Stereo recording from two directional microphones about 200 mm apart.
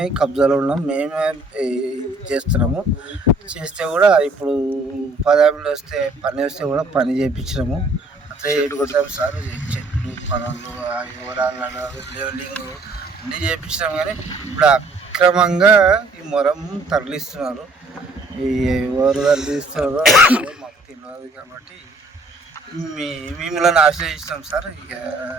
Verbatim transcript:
కబ్జాలో ఉన్నాం, మేమే చేస్తున్నాము. చేస్తే కూడా ఇప్పుడు పదాములు వస్తే పని వస్తే కూడా పని చేయించినాము. అట్లా ఏడు కొట్టాం సార్. చెట్లు పనులు వివరాలు లెవెలింగ్ అన్నీ చేయించినాము. కానీ ఇప్పుడు అక్రమంగా ఈ మొరం తరలిస్తున్నారు. ఈ ఎవరు తరలిస్తున్నారో మాకు తెలియదు కాబట్టి మీ మిమ్మల్ని ఆశ్రయిస్తాం సార్. ఇక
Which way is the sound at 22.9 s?
Centre (ahead or behind).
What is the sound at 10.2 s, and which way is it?
Speech, 65° left (ahead or behind).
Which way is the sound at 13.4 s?
5° right (ahead or behind).